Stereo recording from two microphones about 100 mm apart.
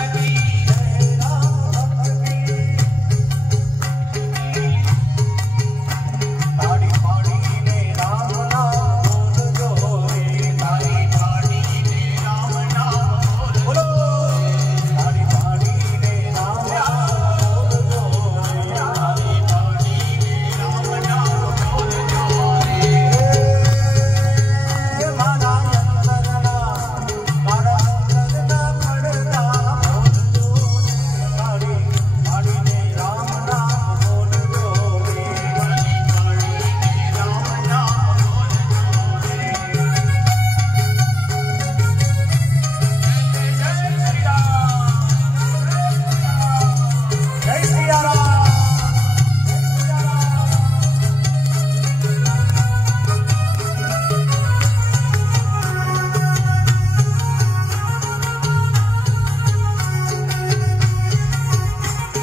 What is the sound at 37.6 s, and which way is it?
Music, 20° right (ahead or behind).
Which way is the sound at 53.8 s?
20° right (ahead or behind).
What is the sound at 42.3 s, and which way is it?
Music, 25° right (ahead or behind).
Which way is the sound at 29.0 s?
20° right (ahead or behind).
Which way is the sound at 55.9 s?
25° right (ahead or behind).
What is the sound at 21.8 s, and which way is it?
Music, 30° right (ahead or behind).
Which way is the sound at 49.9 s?
25° right (ahead or behind).